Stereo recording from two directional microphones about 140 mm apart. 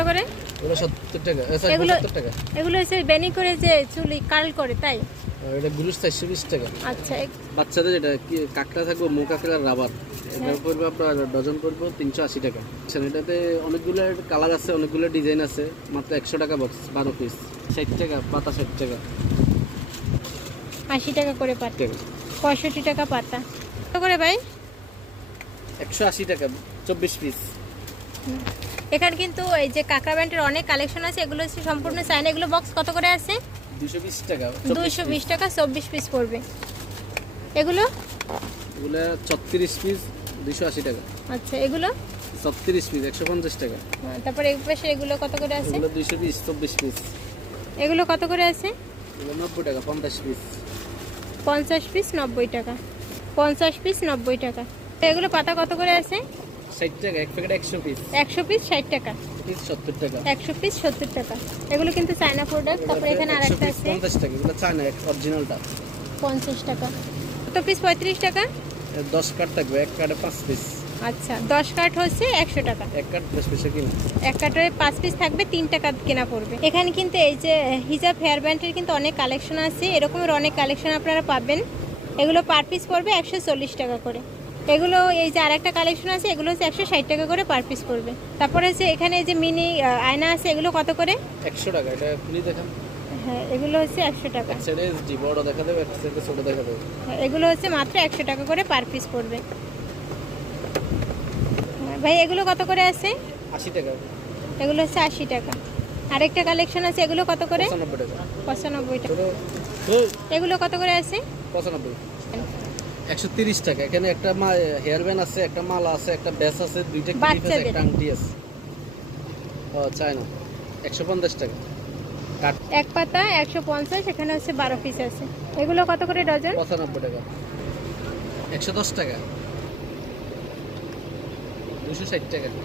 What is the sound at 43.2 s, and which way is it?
Speech, 90° left.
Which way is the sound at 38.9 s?
90° left.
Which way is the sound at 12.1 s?
90° left.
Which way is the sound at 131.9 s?
90° right.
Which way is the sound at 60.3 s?
10° right (ahead or behind).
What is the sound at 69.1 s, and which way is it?
Speech, 90° right.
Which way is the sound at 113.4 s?
90° right.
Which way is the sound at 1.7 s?
10° right (ahead or behind).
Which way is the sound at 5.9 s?
90° left.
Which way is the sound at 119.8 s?
90° right.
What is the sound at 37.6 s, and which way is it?
Speech, centre (ahead or behind).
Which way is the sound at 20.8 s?
10° right (ahead or behind).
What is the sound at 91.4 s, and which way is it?
Speech, 85° right.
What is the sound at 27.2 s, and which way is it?
Speech, 75° left (ahead or behind).